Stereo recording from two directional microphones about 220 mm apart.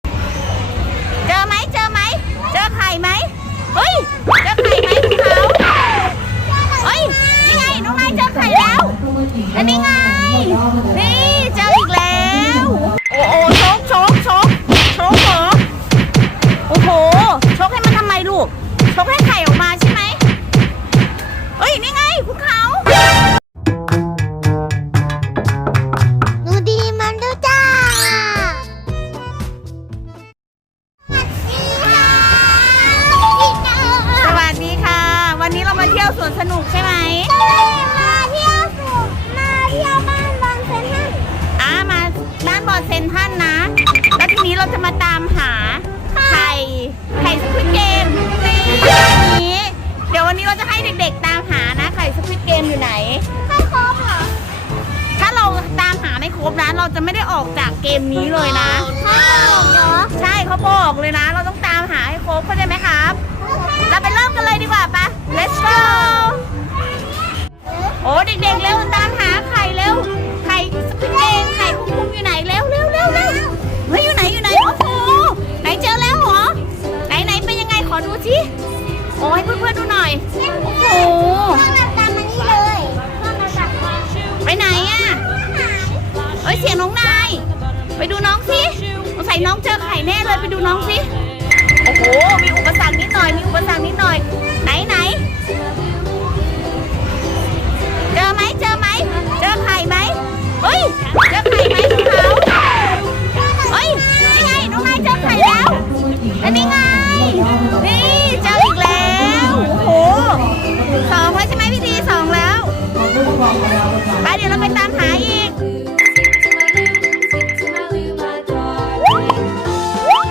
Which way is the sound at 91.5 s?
Centre (ahead or behind).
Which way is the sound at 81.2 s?
Centre (ahead or behind).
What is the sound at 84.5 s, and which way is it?
Music, centre (ahead or behind).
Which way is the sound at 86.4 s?
Centre (ahead or behind).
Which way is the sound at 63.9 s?
5° right (ahead or behind).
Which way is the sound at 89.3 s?
5° right (ahead or behind).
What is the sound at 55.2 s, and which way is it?
Music, 5° right (ahead or behind).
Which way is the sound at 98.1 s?
Centre (ahead or behind).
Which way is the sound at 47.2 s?
Centre (ahead or behind).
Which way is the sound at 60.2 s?
Centre (ahead or behind).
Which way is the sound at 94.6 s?
5° right (ahead or behind).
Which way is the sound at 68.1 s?
5° right (ahead or behind).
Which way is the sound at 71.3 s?
Centre (ahead or behind).